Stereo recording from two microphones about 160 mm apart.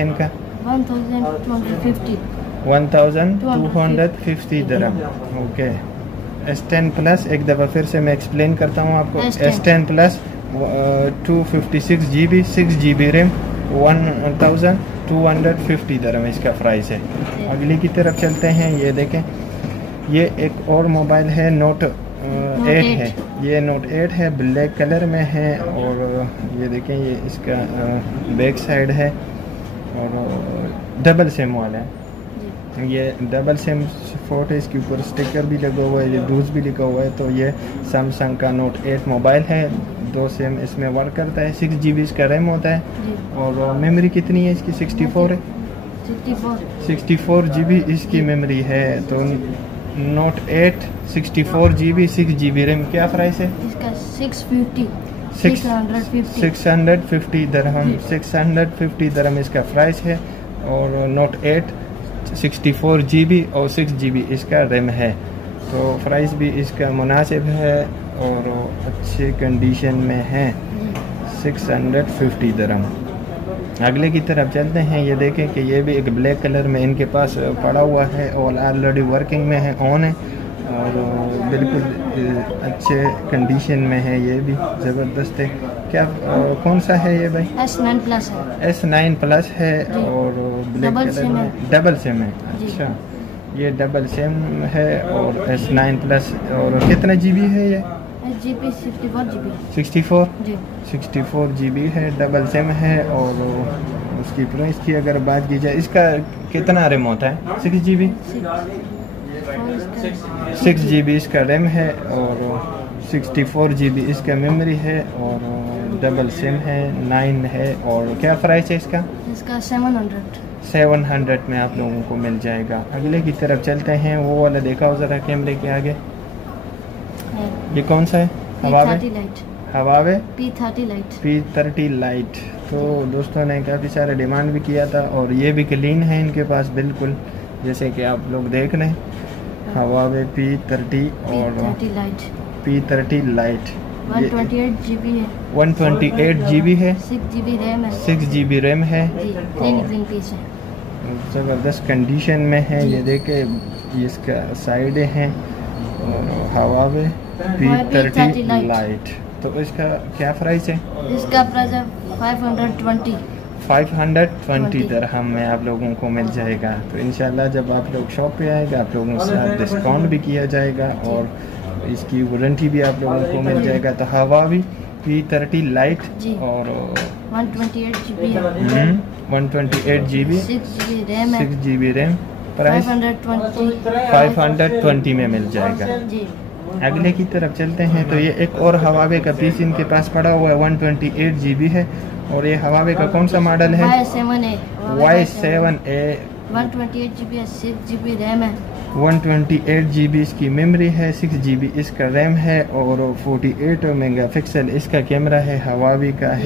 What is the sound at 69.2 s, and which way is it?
Speech, 65° right (ahead or behind).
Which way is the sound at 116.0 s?
65° right (ahead or behind).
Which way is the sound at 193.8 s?
25° left (ahead or behind).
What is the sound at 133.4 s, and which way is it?
Speech, 65° right (ahead or behind).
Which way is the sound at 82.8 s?
70° right (ahead or behind).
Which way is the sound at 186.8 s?
65° right (ahead or behind).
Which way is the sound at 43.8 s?
60° right (ahead or behind).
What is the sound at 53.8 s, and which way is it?
A woman's voice, 30° left (ahead or behind).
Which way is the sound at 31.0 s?
60° right (ahead or behind).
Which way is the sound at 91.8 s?
60° right (ahead or behind).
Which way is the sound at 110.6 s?
55° right (ahead or behind).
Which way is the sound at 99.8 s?
55° right (ahead or behind).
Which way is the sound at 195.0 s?
65° right (ahead or behind).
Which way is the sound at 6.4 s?
60° right (ahead or behind).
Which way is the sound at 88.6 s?
60° right (ahead or behind).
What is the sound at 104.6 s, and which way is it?
Speech, 70° right (ahead or behind).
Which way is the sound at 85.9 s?
65° right (ahead or behind).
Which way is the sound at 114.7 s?
65° right (ahead or behind).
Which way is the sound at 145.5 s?
55° right (ahead or behind).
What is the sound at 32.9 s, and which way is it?
Speech, 60° right (ahead or behind).